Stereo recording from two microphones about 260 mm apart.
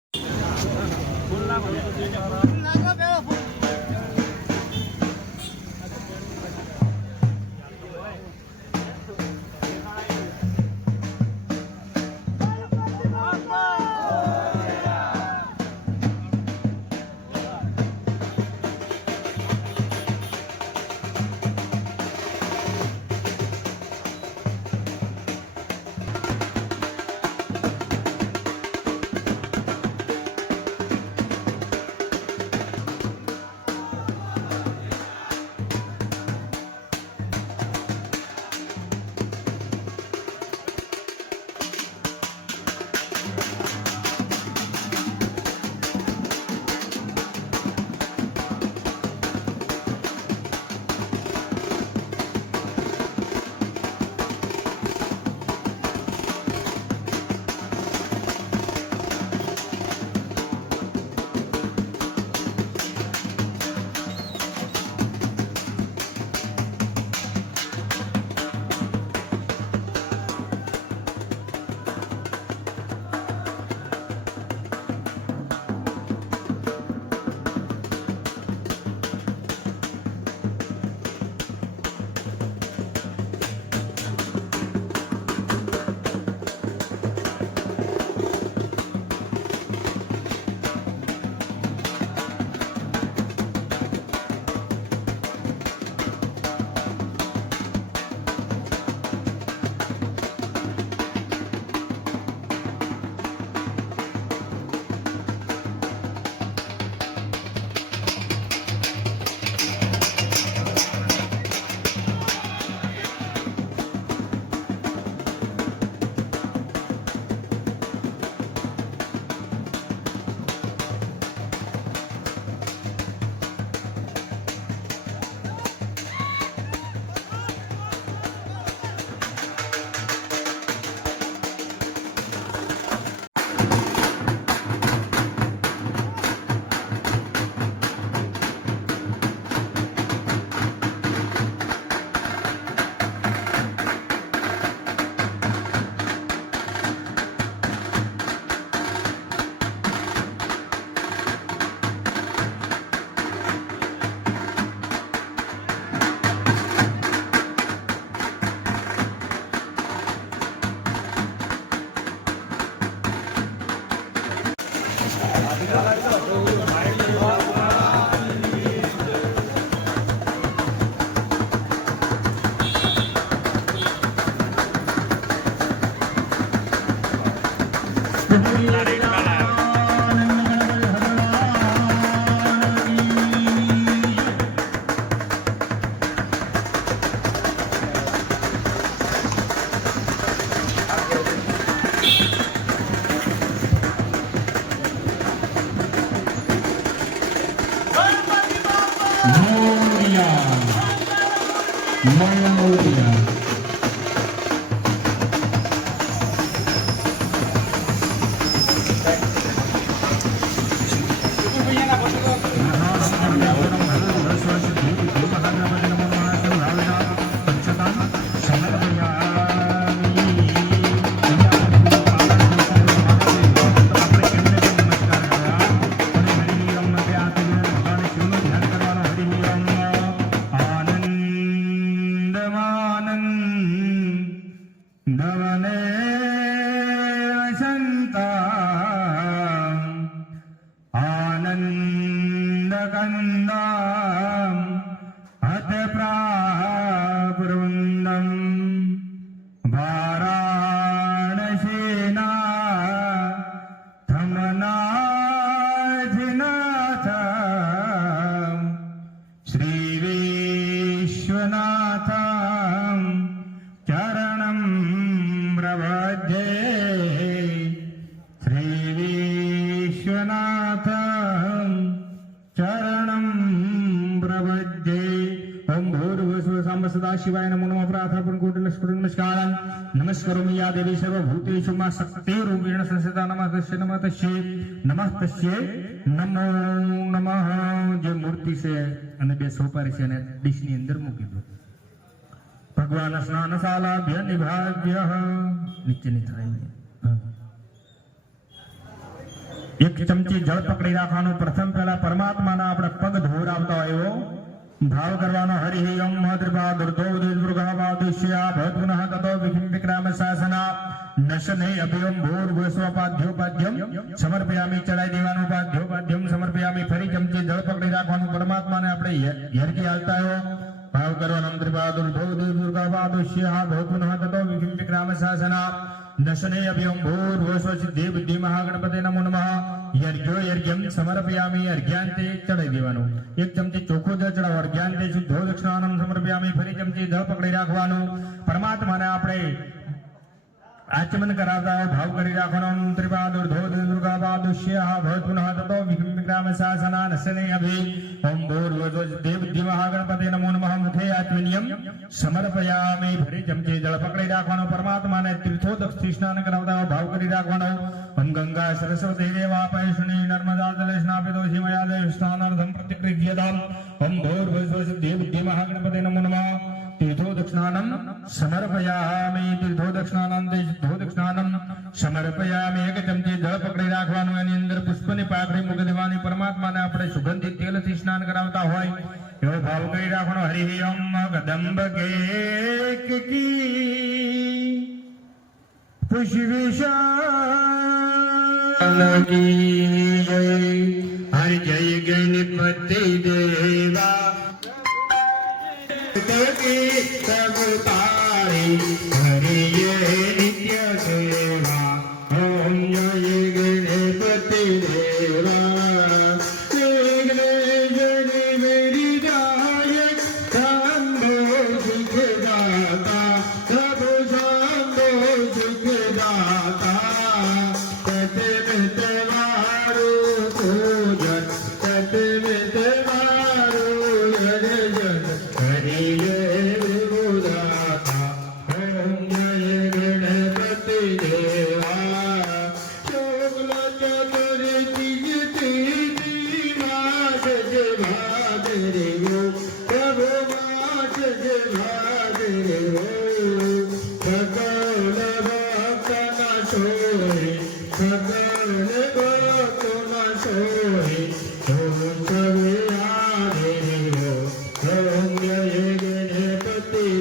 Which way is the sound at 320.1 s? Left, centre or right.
Centre.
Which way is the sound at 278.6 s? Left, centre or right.
Centre.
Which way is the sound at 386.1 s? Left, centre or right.
Centre.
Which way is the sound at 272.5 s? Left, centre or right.
Centre.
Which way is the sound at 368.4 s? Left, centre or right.
Centre.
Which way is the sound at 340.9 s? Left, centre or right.
Centre.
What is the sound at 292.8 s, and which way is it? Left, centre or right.
A man's voice, centre.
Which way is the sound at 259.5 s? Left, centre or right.
Centre.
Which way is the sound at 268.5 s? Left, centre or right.
Centre.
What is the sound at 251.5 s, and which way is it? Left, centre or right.
Music, centre.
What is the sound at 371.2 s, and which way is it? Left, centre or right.
A man's voice, centre.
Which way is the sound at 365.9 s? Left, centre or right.
Right.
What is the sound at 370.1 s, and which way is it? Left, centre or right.
A man's voice, centre.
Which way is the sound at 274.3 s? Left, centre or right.
Centre.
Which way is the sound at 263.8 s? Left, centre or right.
Centre.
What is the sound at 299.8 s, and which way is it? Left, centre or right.
A man's voice, centre.